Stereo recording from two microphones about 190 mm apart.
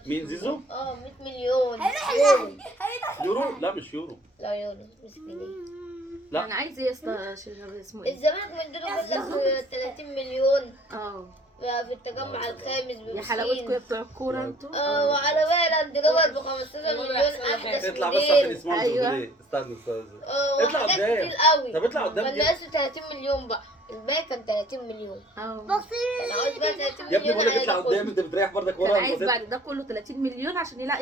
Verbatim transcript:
مين زيزو؟ اه مية مليون يورو يورو؟ لا مش يورو. لا يورو مش جنيه. لا انا عايزه يا اسطى اسمه ايه؟ الزمالك من دول بس ثلاثين مليون. اه في التجمع الخامس بمسكين. يا حلاوتكم يا بتوع الكوره انتوا. اه وعلى بال عند جبل ب خمستاشر مليون احدث موديل. اطلع بس عشان اسمه ايوه استنى استنى. اه اطلع قدام. كتير قوي. طب اطلع قدام. بلاش ثلاثين مليون بقى. الباقي كان ثلاثين مليون. اه بسيط. انا عاوز بقى ثلاثين مليون. يا ابني بقول لك اطلع قدام انت بتريح برضك ورا. انا عايز بعد ده كله ثلاثين مليون عشان يلاقي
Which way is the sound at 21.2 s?
30° left (ahead or behind).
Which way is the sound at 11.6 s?
30° left (ahead or behind).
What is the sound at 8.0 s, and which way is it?
Speech, 30° left (ahead or behind).